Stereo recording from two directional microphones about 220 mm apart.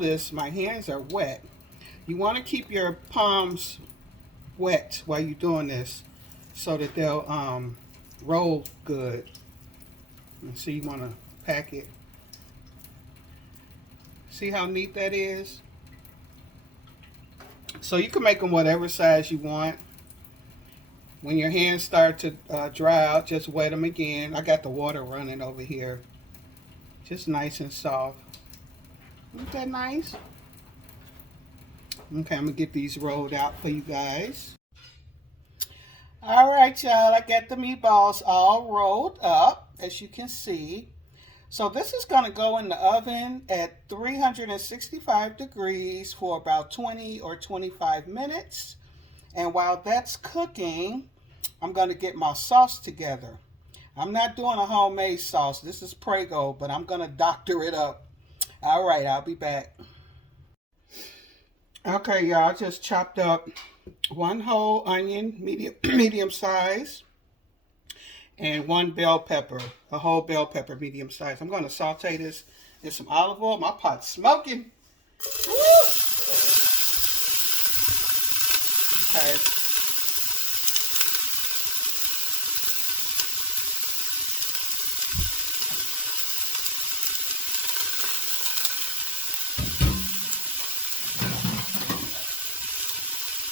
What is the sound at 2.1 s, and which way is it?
Speech, 35° right (ahead or behind).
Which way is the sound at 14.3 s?
35° right (ahead or behind).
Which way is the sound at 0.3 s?
35° right (ahead or behind).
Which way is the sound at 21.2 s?
35° right (ahead or behind).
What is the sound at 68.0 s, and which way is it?
Speech, 30° right (ahead or behind).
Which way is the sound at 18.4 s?
35° right (ahead or behind).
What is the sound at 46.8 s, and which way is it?
Speech, 25° right (ahead or behind).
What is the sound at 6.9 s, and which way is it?
Speech, 35° right (ahead or behind).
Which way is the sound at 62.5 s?
30° right (ahead or behind).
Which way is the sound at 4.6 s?
35° right (ahead or behind).